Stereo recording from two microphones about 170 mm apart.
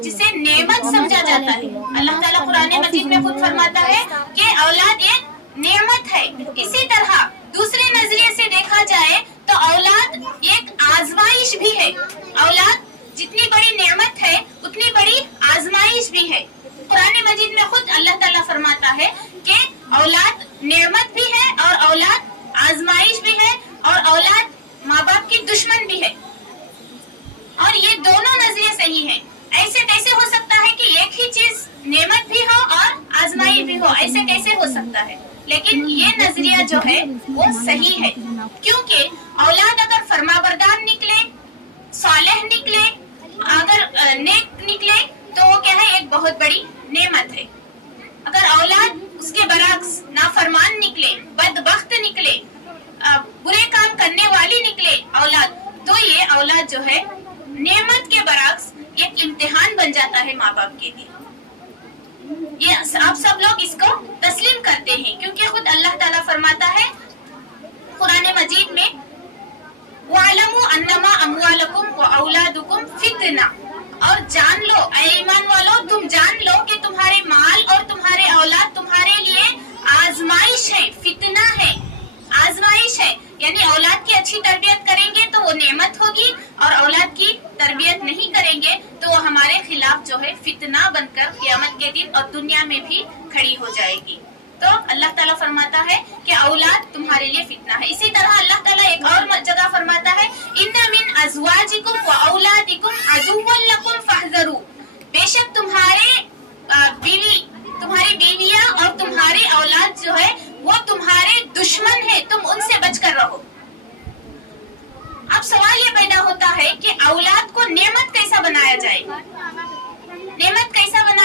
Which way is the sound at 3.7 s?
55° left (ahead or behind).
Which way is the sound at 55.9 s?
55° left (ahead or behind).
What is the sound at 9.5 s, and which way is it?
A woman's voice, 55° left (ahead or behind).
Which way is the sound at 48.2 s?
55° left (ahead or behind).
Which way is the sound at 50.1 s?
55° left (ahead or behind).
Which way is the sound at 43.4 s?
55° left (ahead or behind).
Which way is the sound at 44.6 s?
55° left (ahead or behind).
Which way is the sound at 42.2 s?
55° left (ahead or behind).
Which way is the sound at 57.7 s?
55° left (ahead or behind).